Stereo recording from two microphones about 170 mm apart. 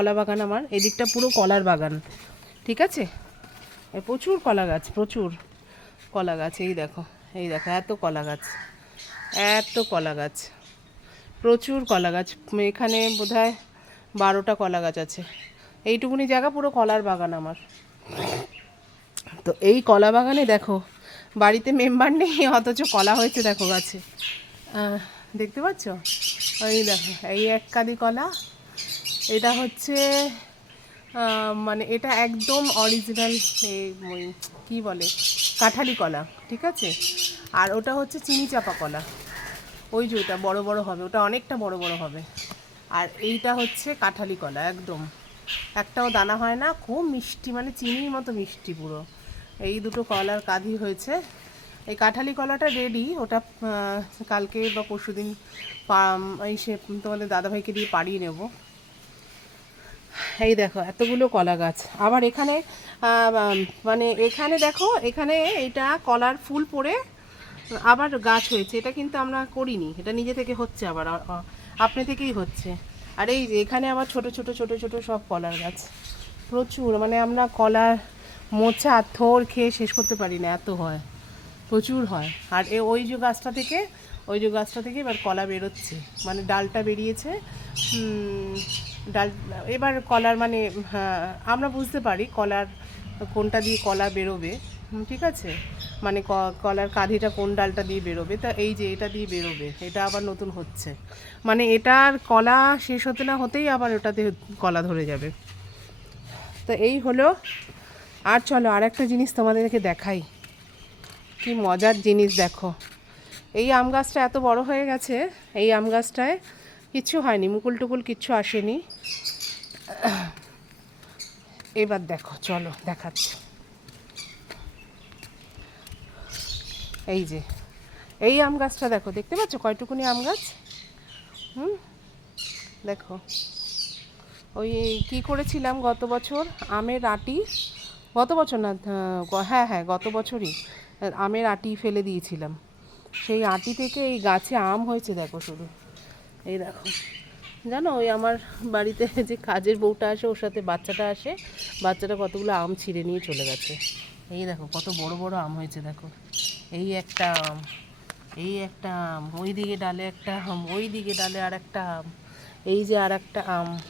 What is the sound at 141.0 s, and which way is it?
Speech, 5° right (ahead or behind).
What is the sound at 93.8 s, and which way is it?
A woman's voice, 10° left (ahead or behind).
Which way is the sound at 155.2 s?
5° right (ahead or behind).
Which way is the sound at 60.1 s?
5° right (ahead or behind).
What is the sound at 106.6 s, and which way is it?
Speech, 30° right (ahead or behind).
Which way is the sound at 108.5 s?
15° right (ahead or behind).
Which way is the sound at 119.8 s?
10° right (ahead or behind).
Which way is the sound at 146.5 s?
15° right (ahead or behind).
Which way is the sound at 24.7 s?
25° left (ahead or behind).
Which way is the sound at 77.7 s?
10° left (ahead or behind).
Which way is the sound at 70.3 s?
5° left (ahead or behind).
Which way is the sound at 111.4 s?
5° right (ahead or behind).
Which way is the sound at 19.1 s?
10° left (ahead or behind).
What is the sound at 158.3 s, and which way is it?
Speech, centre (ahead or behind).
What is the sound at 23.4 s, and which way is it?
Speech, centre (ahead or behind).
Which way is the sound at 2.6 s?
Centre (ahead or behind).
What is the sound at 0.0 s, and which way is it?
Speech, 10° right (ahead or behind).